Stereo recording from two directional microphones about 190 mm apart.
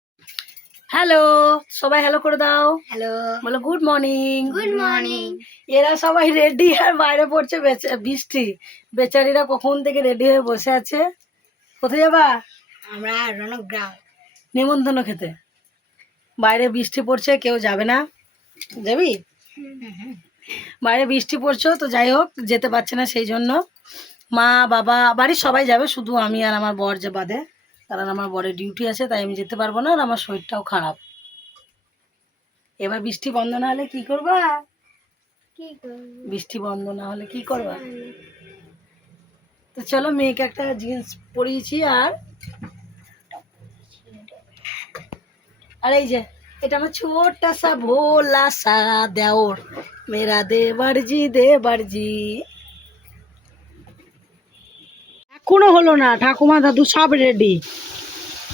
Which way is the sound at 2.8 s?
20° right (ahead or behind).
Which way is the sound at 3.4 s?
10° left (ahead or behind).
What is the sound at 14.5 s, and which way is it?
Speech, 10° left (ahead or behind).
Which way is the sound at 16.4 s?
10° left (ahead or behind).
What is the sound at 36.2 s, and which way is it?
Speech, 5° left (ahead or behind).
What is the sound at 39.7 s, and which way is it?
A woman's voice, 5° left (ahead or behind).